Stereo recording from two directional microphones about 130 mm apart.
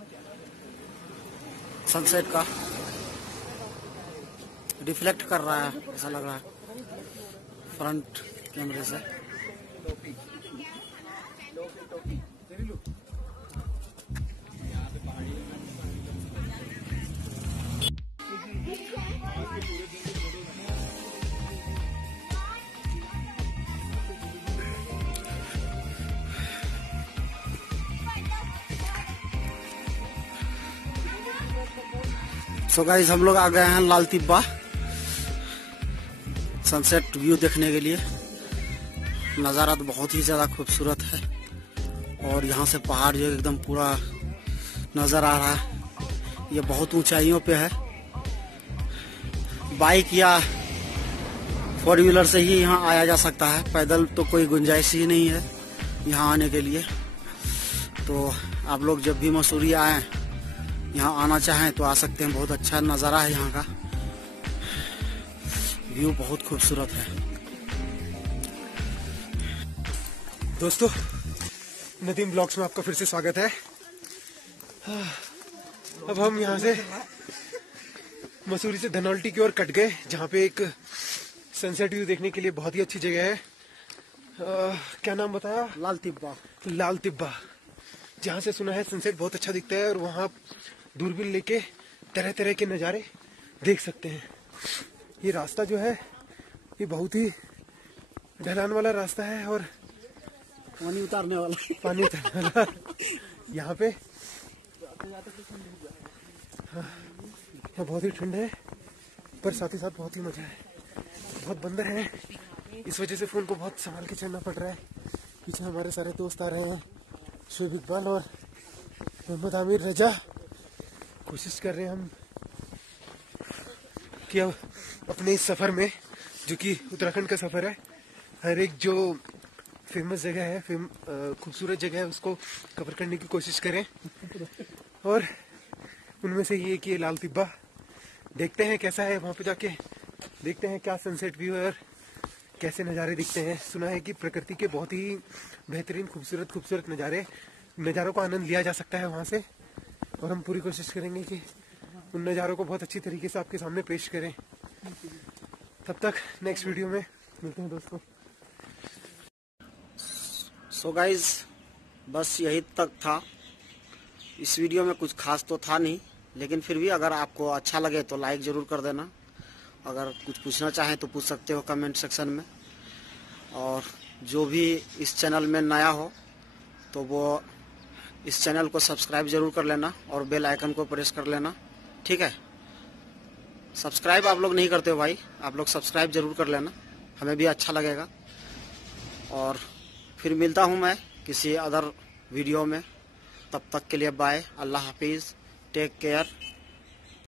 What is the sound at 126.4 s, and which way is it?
Speech, centre (ahead or behind).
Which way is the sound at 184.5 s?
20° right (ahead or behind).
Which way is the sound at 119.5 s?
35° right (ahead or behind).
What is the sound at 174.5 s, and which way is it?
Speech, 20° right (ahead or behind).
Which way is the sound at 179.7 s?
15° right (ahead or behind).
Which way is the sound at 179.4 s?
Centre (ahead or behind).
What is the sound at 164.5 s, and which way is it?
A man's voice, 15° right (ahead or behind).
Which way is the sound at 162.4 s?
15° right (ahead or behind).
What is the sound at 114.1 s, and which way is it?
Speech, 20° right (ahead or behind).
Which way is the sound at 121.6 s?
5° right (ahead or behind).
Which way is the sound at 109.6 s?
25° right (ahead or behind).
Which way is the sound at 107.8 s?
5° right (ahead or behind).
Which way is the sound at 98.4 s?
10° right (ahead or behind).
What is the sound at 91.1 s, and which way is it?
Speech, centre (ahead or behind).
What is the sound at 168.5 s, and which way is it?
Speech, centre (ahead or behind).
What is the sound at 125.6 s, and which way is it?
Speech, 15° right (ahead or behind).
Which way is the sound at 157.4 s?
15° right (ahead or behind).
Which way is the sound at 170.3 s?
20° right (ahead or behind).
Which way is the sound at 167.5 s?
15° right (ahead or behind).